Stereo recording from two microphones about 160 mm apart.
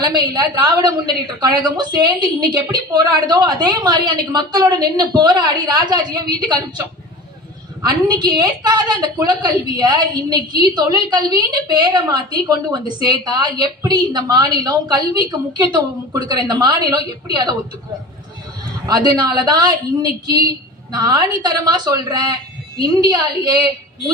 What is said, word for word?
தலைமையில திராவிட முன்னேற்ற கழகமும் சேர்ந்து இன்னைக்கு எப்படி போராடுதோ அதே மாதிரி அன்னைக்கு மக்களோட நின்று போராடி ராஜாஜியை வீட்டுக்கு அனுப்பிச்சோம். அன்னைக்கு ஏற்காத அந்த குலக்கல்விய இன்னைக்கு தொழில் கல்வின்னு பேரை மாத்தி கொண்டு வந்து சேர்த்தா எப்படி இந்த மாநிலம் கல்விக்கு முக்கியத்துவம் கொடுக்கிற இந்த மாநிலம் எப்படி அதை ஒத்துக்கும்? அதனாலதான் இன்னைக்கு நான் ஆணித்தரமா சொல்றேன், இந்தியாலேயே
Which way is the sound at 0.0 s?
25° right (ahead or behind).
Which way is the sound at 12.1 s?
25° right (ahead or behind).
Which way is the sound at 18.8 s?
20° right (ahead or behind).